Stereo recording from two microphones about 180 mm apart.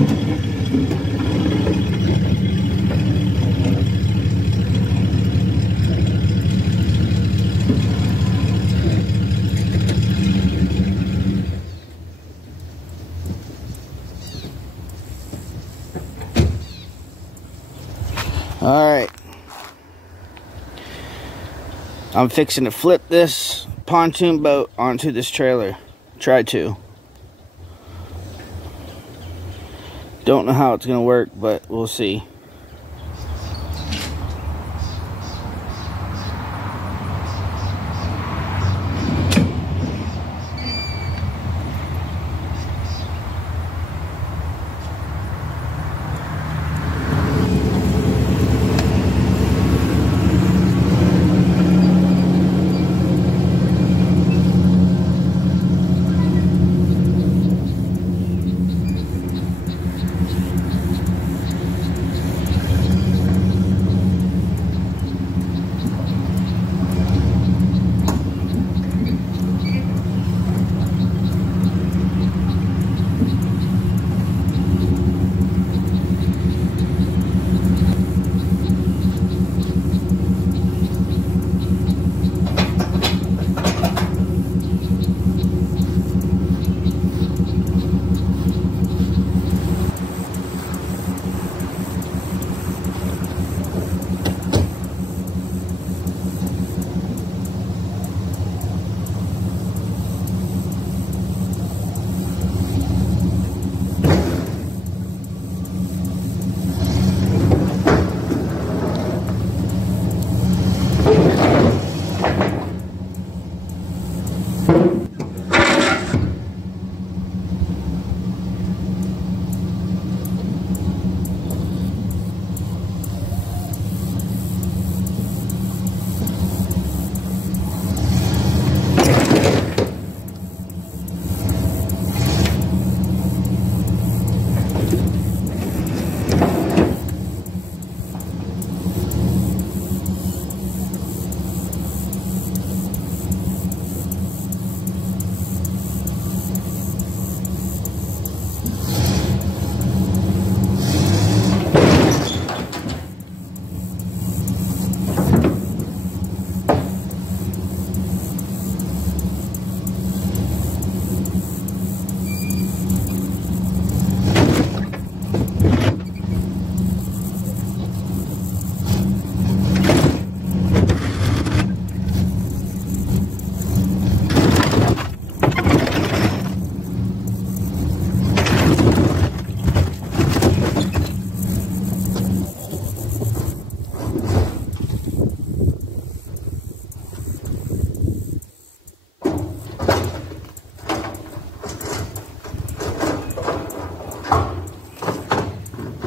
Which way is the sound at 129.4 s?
Centre (ahead or behind).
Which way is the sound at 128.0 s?
20° right (ahead or behind).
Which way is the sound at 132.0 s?
15° right (ahead or behind).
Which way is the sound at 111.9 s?
15° right (ahead or behind).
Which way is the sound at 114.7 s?
Centre (ahead or behind).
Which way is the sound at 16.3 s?
70° left (ahead or behind).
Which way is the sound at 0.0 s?
Centre (ahead or behind).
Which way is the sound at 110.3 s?
15° right (ahead or behind).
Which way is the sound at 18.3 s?
25° left (ahead or behind).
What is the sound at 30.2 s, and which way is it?
Speech, 5° right (ahead or behind).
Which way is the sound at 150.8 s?
20° right (ahead or behind).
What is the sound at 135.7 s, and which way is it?
Vehicle, centre (ahead or behind).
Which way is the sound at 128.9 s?
Centre (ahead or behind).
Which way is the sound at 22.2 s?
Centre (ahead or behind).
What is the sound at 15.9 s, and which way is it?
Power windows, 70° left (ahead or behind).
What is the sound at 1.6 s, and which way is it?
Vehicle, 45° left (ahead or behind).